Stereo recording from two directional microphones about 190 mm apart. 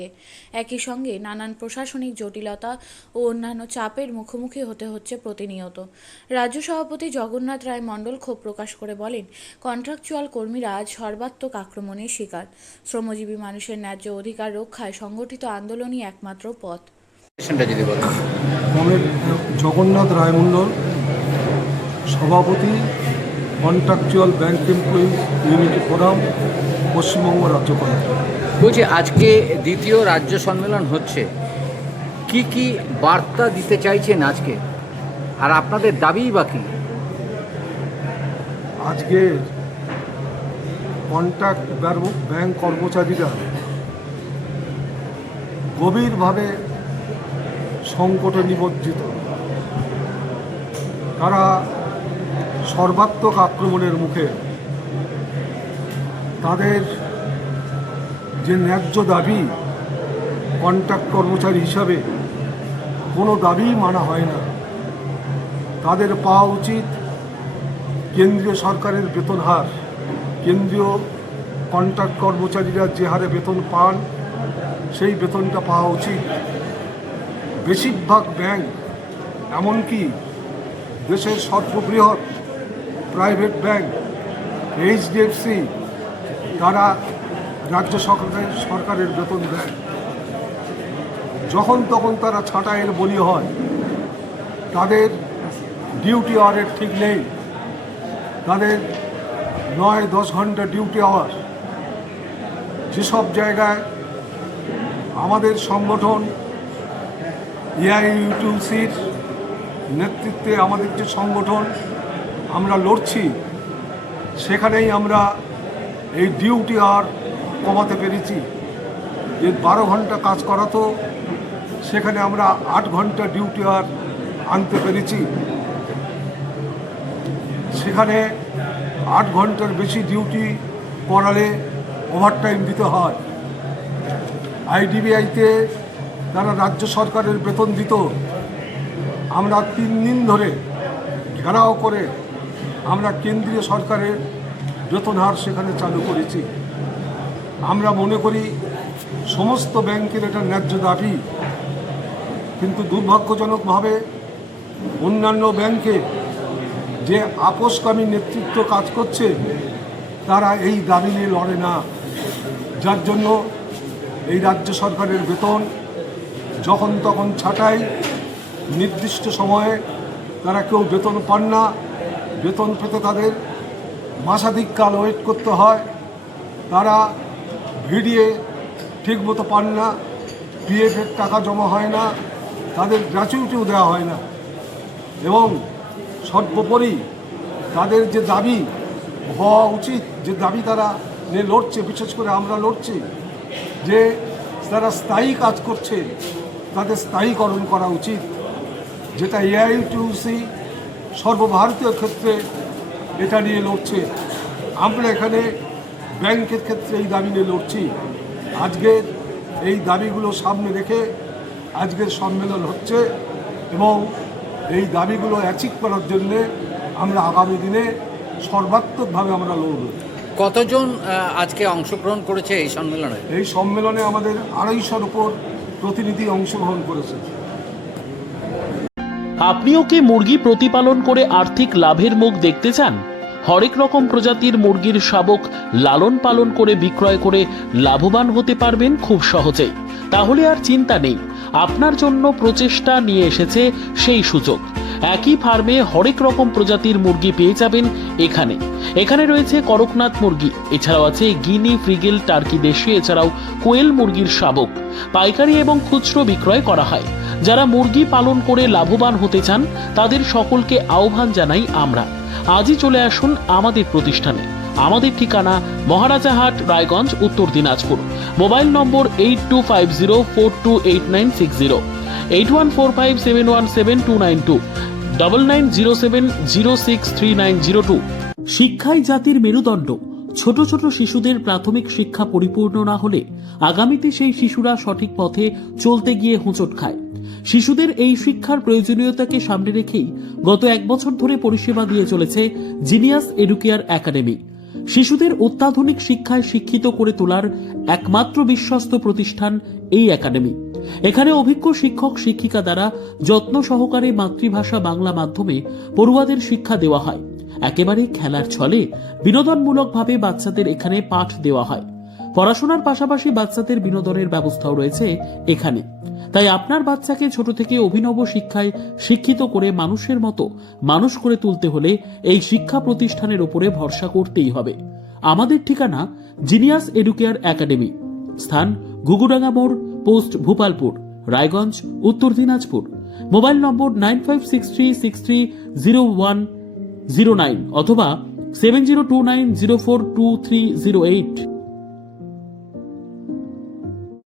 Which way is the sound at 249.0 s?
25° left (ahead or behind).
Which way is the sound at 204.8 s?
5° right (ahead or behind).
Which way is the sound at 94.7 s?
5° right (ahead or behind).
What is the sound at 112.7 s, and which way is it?
A man's voice, centre (ahead or behind).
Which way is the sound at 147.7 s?
Centre (ahead or behind).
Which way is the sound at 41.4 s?
5° right (ahead or behind).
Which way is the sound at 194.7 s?
Centre (ahead or behind).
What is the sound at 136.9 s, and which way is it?
A man's voice, centre (ahead or behind).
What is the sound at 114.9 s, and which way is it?
A man's voice, centre (ahead or behind).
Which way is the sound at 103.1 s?
5° right (ahead or behind).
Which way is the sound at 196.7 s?
5° right (ahead or behind).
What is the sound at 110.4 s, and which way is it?
A man's voice, centre (ahead or behind).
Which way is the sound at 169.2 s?
5° right (ahead or behind).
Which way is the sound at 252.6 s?
25° left (ahead or behind).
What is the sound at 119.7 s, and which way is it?
A man's voice, 5° right (ahead or behind).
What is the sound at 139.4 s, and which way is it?
A man's voice, 5° right (ahead or behind).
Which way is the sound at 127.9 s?
5° right (ahead or behind).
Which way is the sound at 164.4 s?
Centre (ahead or behind).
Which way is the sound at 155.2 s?
5° right (ahead or behind).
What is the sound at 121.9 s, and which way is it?
A man's voice, 5° right (ahead or behind).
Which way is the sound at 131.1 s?
Centre (ahead or behind).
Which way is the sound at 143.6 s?
Centre (ahead or behind).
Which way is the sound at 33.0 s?
Centre (ahead or behind).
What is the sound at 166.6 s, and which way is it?
A man's voice, 5° right (ahead or behind).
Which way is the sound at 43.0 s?
5° right (ahead or behind).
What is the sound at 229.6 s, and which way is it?
Speech, 20° left (ahead or behind).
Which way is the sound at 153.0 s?
10° right (ahead or behind).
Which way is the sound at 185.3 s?
5° right (ahead or behind).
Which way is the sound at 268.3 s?
30° left (ahead or behind).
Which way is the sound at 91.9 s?
5° right (ahead or behind).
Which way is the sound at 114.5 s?
5° right (ahead or behind).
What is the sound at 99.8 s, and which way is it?
A man's voice, 10° right (ahead or behind).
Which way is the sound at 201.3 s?
5° right (ahead or behind).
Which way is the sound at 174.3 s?
5° right (ahead or behind).